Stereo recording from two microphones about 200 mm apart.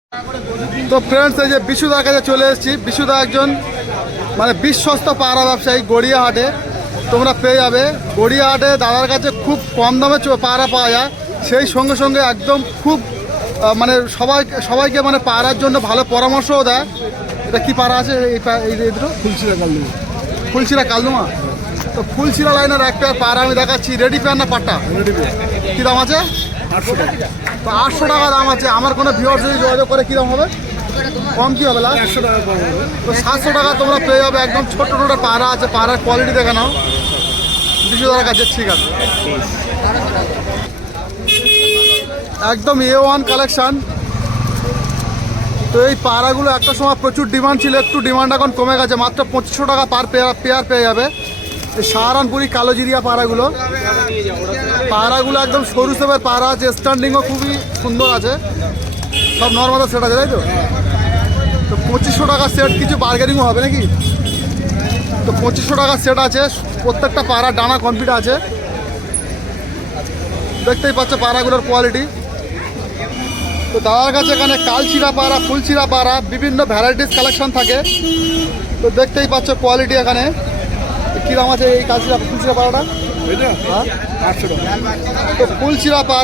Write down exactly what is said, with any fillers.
তো ফ্রেন্ডস, এই যে বিশুদার কাছে চলে এসেছি। বিশুদা একজন মানে বিশ্বস্ত পায়রা ব্যবসায়ী গড়িয়াহাটে, তোমরা পেয়ে যাবে। গড়িয়াহাটে দাদার কাছে খুব কম দামে পায়রা পাওয়া যায়, সেই সঙ্গে সঙ্গে একদম খুব মানে সবাই সবাইকে মানে পায়রার জন্য ভালো পরামর্শও দেয়। এটা কি পায়রা আছে এই দুটো? ফুলশিরা কালদুমা। ফুলশিরা কালদুমা। তো ফুলশিরা লাইনের এক পেয়ার পায়রা আমি দেখাচ্ছি। রেডি পেয়ার না পাট্টা? Ready pair. কী দাম আছে? আটশো টাকা। তো আটশো টাকা দাম আছে। আমার কোনো ভিউয়ার্স যদি যোগাযোগ করে কী দাম হবে? কম কী হবে? একশো টাকা কম হবে। তো সাতশো টাকা তোমরা পেয়ে যাবে। একদম ছোটো ছোটো পায়রা আছে, পায়রার কোয়ালিটি দেখে নাও বিশুদার কাছে। ঠিক আছে, একদম এ ওয়ান কালেকশান। তো এই পায়রাগুলো একটা সময় প্রচুর ডিমান্ড ছিল, একটু ডিমান্ড এখন কমে গেছে। মাত্র পঁচিশশো টাকা পার পেয়ার পেয়ার পেয়ে যাবে এই সাহারানপুরি কালোজিরিয়া পায়রাগুলো। পায়রাগুলো একদম সরু সেপের পায়রা আছে, স্ট্যান্ডিংও খুবই সুন্দর আছে, সব নর্মাল সেট আছে, তাই তো? তো পঁচিশশো টাকা সেট, কিছু বার্গেনিংও হবে নাকি? তো পঁচিশশো টাকা সেট আছে। প্রত্যেকটা পায়রা ডানা কমপ্লিট আছে, দেখতেই পাচ্ছ পায়রাগুলোর কোয়ালিটি। তো দাদার কাছে এখানে কালচিরা পায়রা, ফুলচিরা পায়রা, বিভিন্ন ভ্যারাইটিস কালেকশন থাকে। তো দেখতেই পাচ্ছ কোয়ালিটি এখানে। কী দাম আছে এই কালচিরা ফুলচিরা পায়রাটা? হ্যাঁ, আটশো টাকা। তো ফুলচিরা পায়রা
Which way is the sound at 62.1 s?
10° right (ahead or behind).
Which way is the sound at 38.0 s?
5° right (ahead or behind).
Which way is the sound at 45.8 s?
10° right (ahead or behind).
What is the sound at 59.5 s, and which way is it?
Speech, 5° right (ahead or behind).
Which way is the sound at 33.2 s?
5° right (ahead or behind).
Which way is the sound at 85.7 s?
5° right (ahead or behind).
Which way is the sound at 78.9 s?
5° right (ahead or behind).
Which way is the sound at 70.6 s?
5° right (ahead or behind).